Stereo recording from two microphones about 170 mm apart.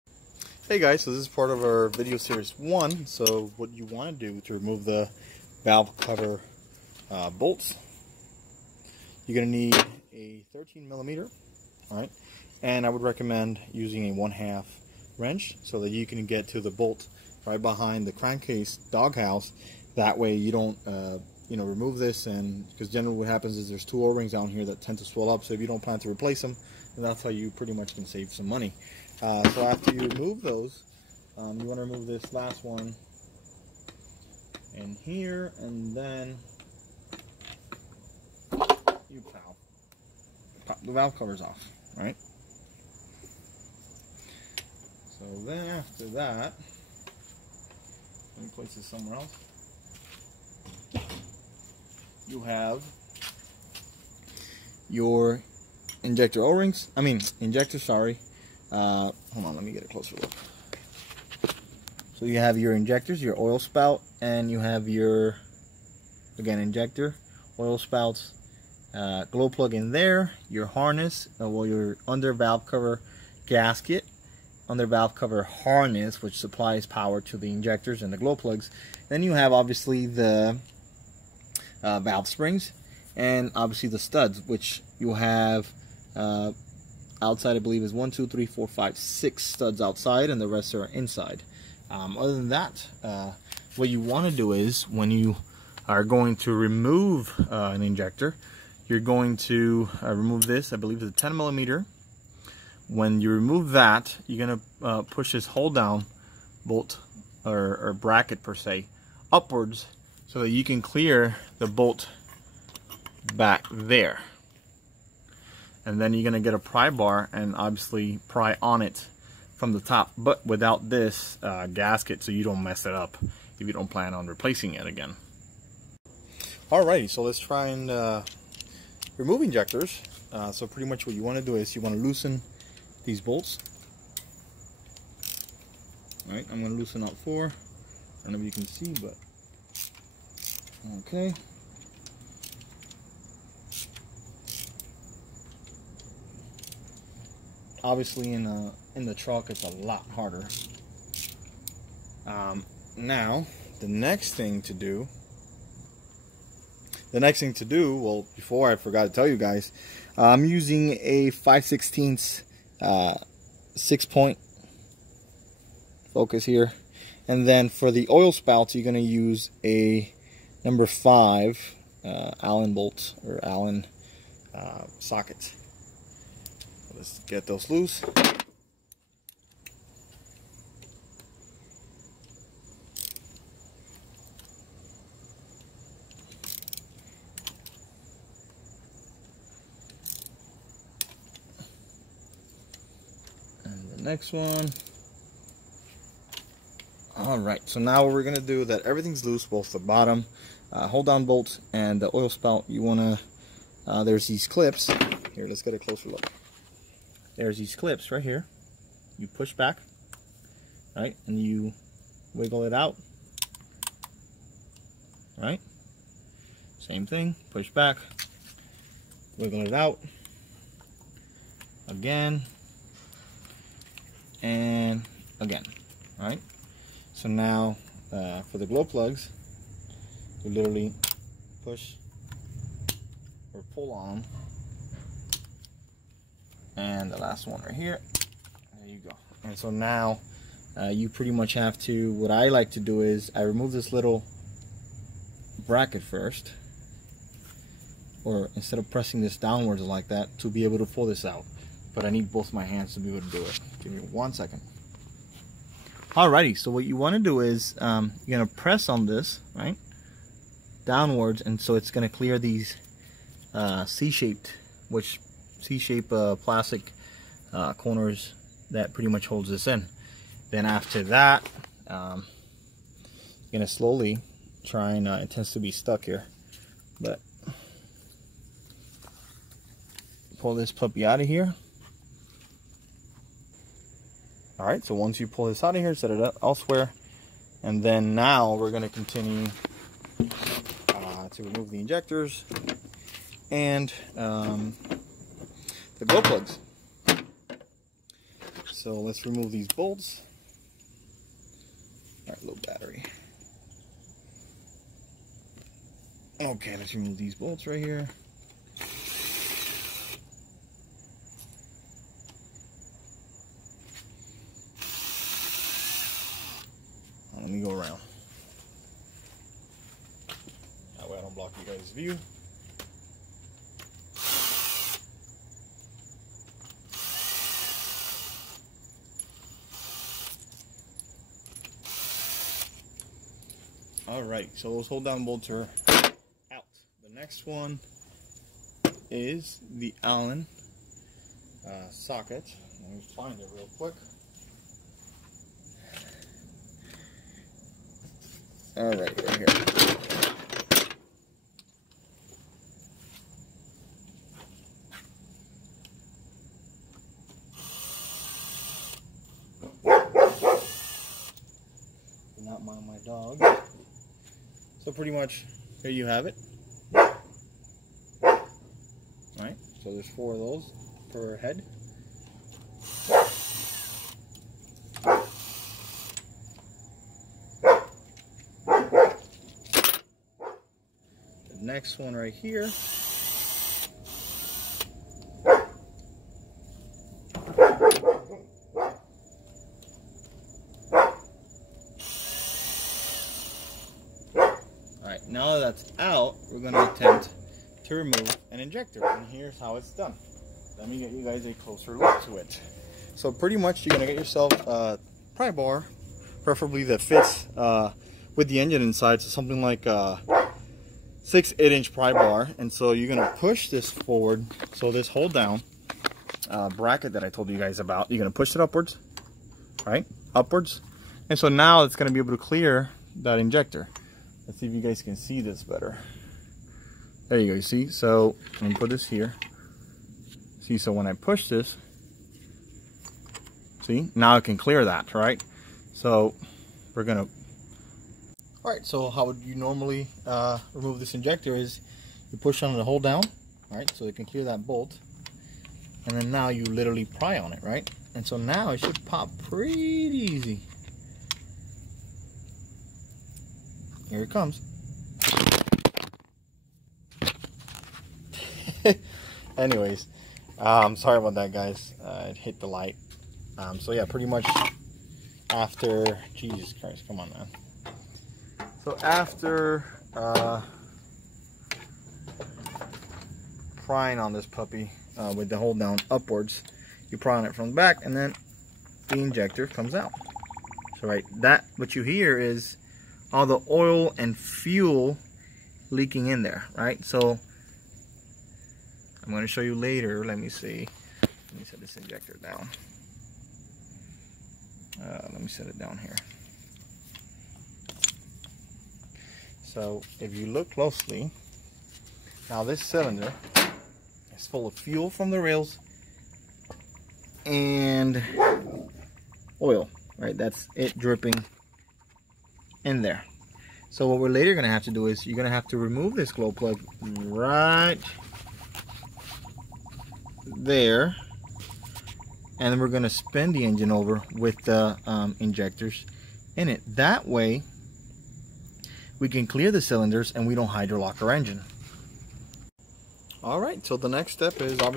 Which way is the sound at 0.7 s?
40° right (ahead or behind).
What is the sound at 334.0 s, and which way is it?
Speech, 55° right (ahead or behind).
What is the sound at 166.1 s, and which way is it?
Speech, 35° right (ahead or behind).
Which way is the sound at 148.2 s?
55° right (ahead or behind).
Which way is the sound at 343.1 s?
35° right (ahead or behind).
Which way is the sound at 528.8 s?
10° right (ahead or behind).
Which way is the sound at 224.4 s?
45° right (ahead or behind).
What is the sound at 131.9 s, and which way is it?
Speech, 70° right (ahead or behind).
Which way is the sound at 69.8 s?
10° right (ahead or behind).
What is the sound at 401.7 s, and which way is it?
Speech, 15° right (ahead or behind).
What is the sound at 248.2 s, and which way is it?
Speech, 30° right (ahead or behind).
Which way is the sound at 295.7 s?
35° right (ahead or behind).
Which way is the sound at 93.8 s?
35° right (ahead or behind).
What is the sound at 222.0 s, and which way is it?
Speech, 45° right (ahead or behind).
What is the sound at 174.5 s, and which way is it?
Speech, 60° right (ahead or behind).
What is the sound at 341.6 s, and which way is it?
Speech, 60° right (ahead or behind).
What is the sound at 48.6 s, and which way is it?
Speech, 50° right (ahead or behind).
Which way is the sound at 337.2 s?
55° right (ahead or behind).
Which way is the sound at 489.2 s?
15° right (ahead or behind).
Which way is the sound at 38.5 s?
20° right (ahead or behind).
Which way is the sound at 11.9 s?
55° right (ahead or behind).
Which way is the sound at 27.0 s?
85° right.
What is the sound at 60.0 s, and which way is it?
Speech, 35° right (ahead or behind).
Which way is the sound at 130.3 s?
45° right (ahead or behind).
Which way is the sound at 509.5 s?
10° right (ahead or behind).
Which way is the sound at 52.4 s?
55° right (ahead or behind).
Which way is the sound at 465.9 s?
35° right (ahead or behind).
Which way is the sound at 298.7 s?
50° right (ahead or behind).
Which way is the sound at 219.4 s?
45° right (ahead or behind).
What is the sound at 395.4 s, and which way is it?
Speech, 75° right (ahead or behind).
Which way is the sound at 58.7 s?
70° right (ahead or behind).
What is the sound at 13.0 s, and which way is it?
Speech, 50° right (ahead or behind).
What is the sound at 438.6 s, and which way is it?
Speech, 25° right (ahead or behind).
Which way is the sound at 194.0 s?
80° right.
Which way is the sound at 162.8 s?
45° right (ahead or behind).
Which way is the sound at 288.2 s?
Centre (ahead or behind).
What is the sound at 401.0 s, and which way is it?
Speech, 25° right (ahead or behind).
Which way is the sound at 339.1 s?
55° right (ahead or behind).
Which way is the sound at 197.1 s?
90° right.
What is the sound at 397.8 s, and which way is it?
Speech, 55° right (ahead or behind).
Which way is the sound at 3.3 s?
45° right (ahead or behind).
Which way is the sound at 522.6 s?
10° right (ahead or behind).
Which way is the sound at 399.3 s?
45° right (ahead or behind).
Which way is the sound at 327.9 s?
20° right (ahead or behind).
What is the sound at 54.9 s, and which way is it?
Speech, 75° right (ahead or behind).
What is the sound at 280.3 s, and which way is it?
Speech, 20° right (ahead or behind).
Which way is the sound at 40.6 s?
90° right.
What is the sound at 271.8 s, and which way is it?
Speech, 10° right (ahead or behind).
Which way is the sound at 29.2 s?
55° right (ahead or behind).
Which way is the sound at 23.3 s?
70° right (ahead or behind).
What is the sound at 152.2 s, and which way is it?
Cricket, 70° right (ahead or behind).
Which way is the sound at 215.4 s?
40° right (ahead or behind).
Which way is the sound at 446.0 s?
45° right (ahead or behind).